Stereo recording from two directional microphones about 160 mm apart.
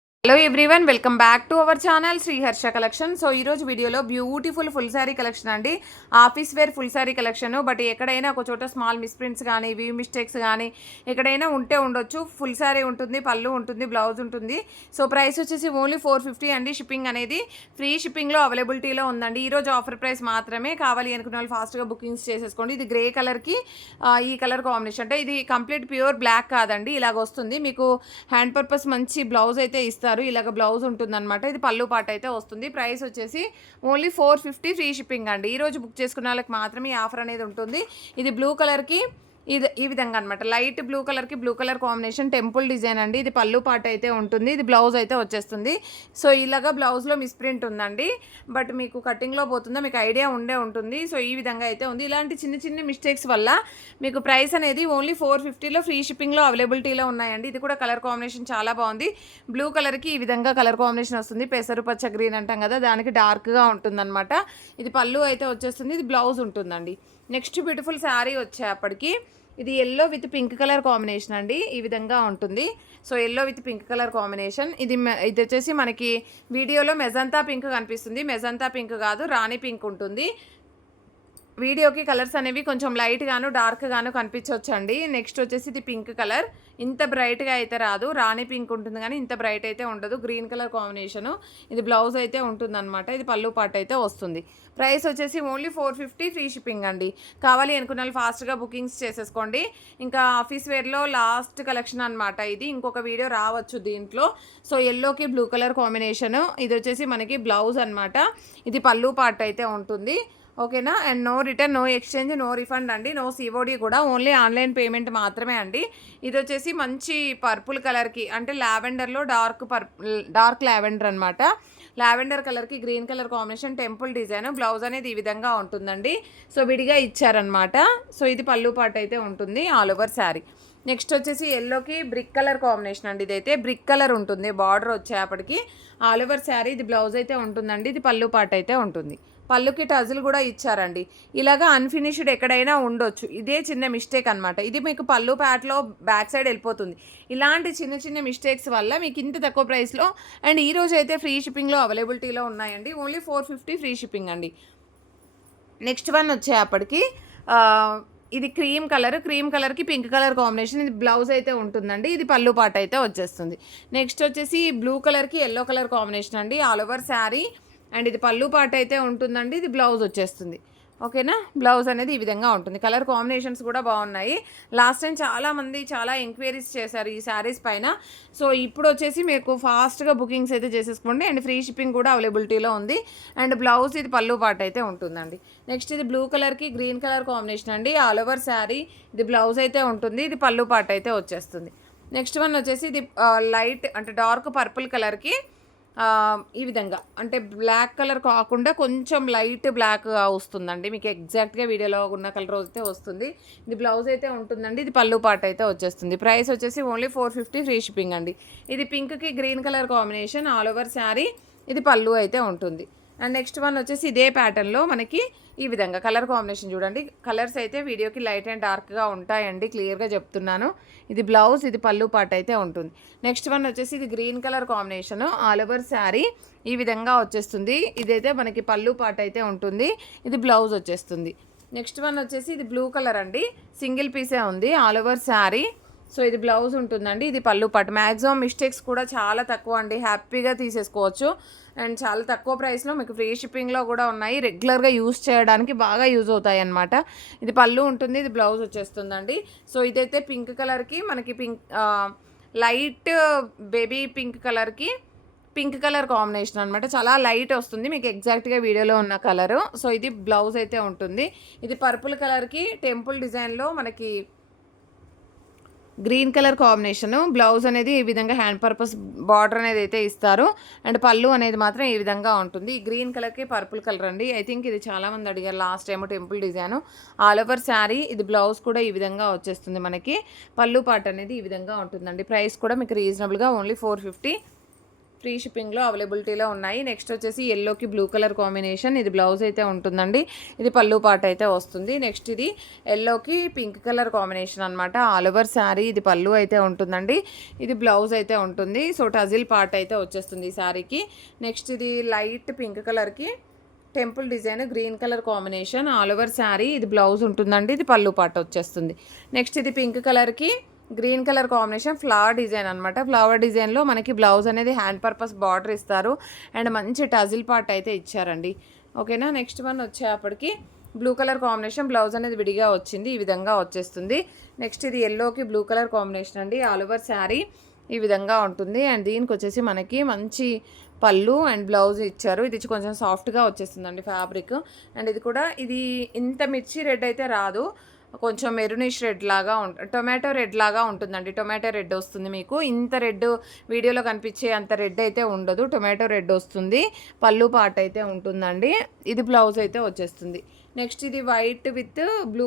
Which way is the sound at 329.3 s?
45° right (ahead or behind).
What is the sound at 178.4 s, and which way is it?
A woman's voice, 35° left (ahead or behind).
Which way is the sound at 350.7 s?
30° left (ahead or behind).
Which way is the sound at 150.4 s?
30° right (ahead or behind).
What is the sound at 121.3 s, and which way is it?
A woman's voice, 25° right (ahead or behind).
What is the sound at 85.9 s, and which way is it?
A woman's voice, 5° right (ahead or behind).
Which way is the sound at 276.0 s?
20° right (ahead or behind).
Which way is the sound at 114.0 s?
50° left (ahead or behind).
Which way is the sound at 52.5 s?
75° left (ahead or behind).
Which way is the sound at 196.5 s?
30° left (ahead or behind).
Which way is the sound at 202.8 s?
25° left (ahead or behind).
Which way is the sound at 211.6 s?
20° left (ahead or behind).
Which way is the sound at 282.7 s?
20° right (ahead or behind).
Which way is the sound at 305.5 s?
35° left (ahead or behind).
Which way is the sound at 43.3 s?
55° right (ahead or behind).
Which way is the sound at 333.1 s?
45° left (ahead or behind).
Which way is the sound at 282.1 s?
65° left (ahead or behind).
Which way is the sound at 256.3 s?
30° right (ahead or behind).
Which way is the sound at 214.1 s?
55° left (ahead or behind).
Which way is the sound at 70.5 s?
45° left (ahead or behind).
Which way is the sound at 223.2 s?
35° left (ahead or behind).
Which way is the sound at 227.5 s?
45° right (ahead or behind).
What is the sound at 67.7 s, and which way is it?
A woman's voice, 15° left (ahead or behind).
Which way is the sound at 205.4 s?
20° right (ahead or behind).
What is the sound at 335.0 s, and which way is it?
Speech, 15° left (ahead or behind).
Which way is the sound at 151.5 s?
25° left (ahead or behind).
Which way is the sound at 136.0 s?
40° left (ahead or behind).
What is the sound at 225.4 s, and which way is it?
A woman's voice, 90° right.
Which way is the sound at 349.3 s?
45° left (ahead or behind).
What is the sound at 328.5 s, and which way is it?
Speech, 25° right (ahead or behind).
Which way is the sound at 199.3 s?
20° left (ahead or behind).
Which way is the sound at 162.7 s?
5° right (ahead or behind).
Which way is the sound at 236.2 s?
40° left (ahead or behind).